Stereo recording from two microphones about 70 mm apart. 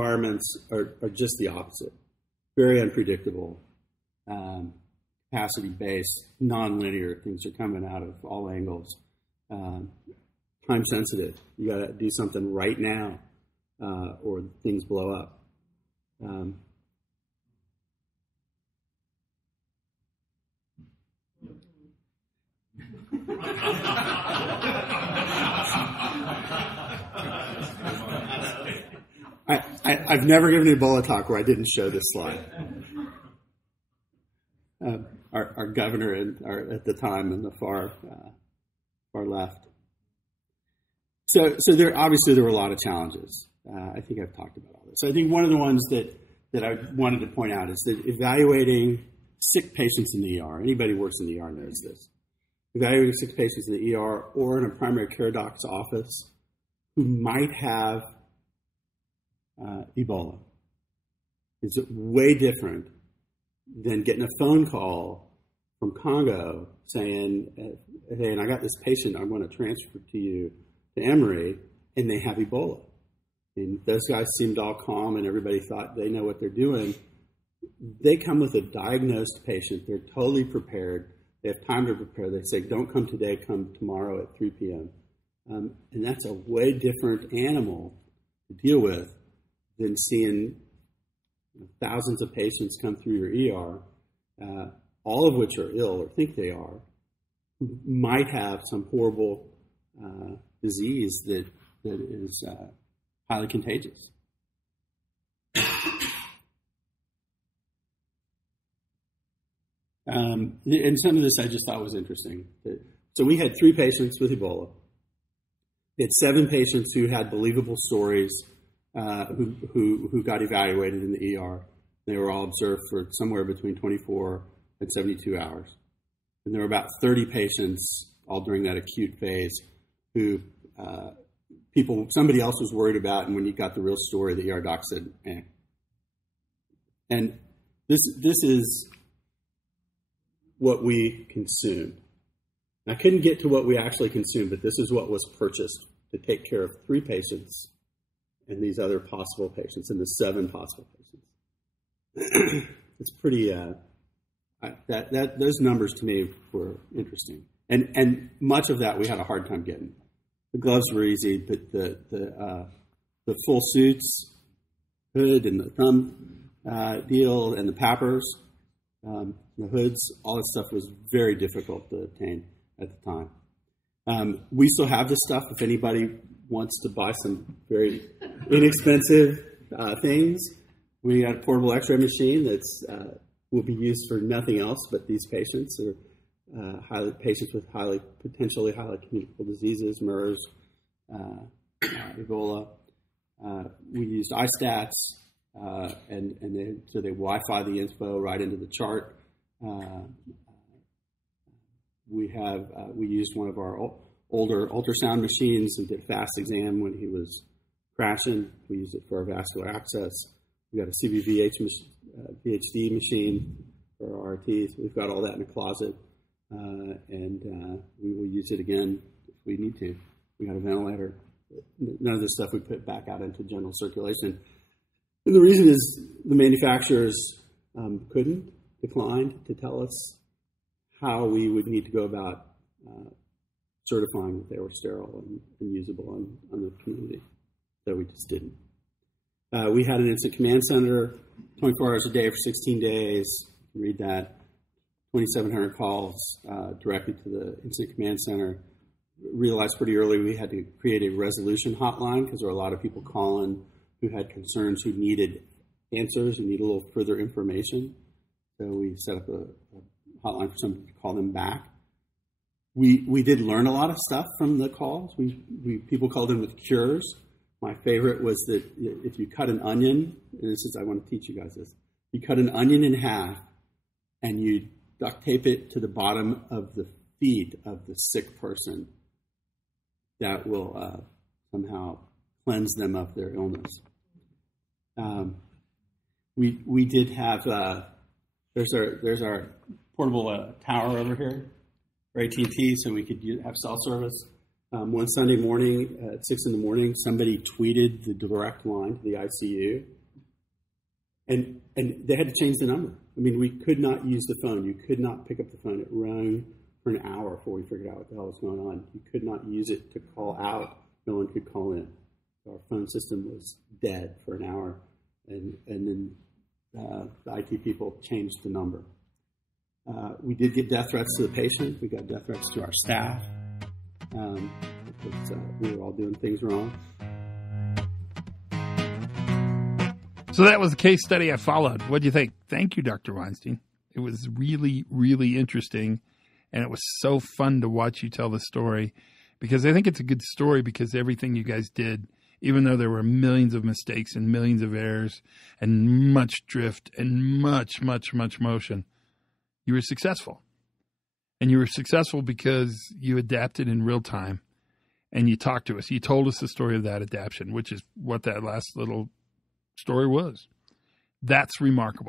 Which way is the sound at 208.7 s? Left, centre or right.
Right.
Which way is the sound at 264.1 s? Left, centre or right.
Right.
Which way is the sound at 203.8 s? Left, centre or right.
Right.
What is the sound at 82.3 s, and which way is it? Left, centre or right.
A man's voice, right.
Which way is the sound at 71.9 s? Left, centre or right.
Right.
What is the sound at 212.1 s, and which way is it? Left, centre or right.
Speech, right.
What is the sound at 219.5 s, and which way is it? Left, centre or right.
A man's voice, centre.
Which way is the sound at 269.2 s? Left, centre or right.
Right.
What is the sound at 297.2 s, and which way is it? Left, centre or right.
Speech, right.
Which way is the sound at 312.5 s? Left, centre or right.
Right.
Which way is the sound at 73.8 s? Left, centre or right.
Right.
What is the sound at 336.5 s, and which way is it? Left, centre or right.
Speech, centre.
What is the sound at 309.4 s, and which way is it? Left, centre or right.
Speech, right.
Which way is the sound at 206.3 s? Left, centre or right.
Right.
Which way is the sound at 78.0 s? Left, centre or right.
Right.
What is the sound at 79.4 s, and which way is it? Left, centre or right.
A man's voice, right.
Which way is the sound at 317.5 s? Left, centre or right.
Right.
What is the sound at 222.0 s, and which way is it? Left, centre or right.
Speech, right.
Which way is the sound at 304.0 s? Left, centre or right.
Right.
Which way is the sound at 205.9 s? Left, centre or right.
Right.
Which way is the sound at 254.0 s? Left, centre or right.
Right.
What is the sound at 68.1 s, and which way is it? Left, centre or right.
A man's voice, right.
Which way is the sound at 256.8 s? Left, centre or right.
Right.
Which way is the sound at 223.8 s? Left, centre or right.
Centre.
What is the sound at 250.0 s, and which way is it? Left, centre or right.
Speech, right.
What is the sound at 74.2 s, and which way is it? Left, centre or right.
A man's voice, right.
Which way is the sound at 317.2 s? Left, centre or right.
Right.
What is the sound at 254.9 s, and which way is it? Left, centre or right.
Speech, right.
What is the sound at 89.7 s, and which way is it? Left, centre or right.
A man's voice, right.